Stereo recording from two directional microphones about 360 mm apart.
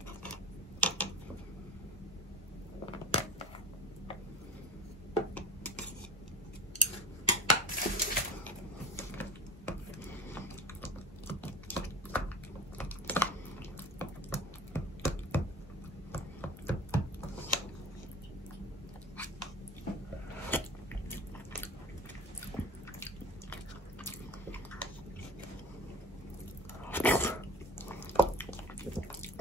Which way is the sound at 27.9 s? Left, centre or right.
Centre.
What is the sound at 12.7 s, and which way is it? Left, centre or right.
Typing, centre.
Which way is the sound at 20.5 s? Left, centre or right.
Centre.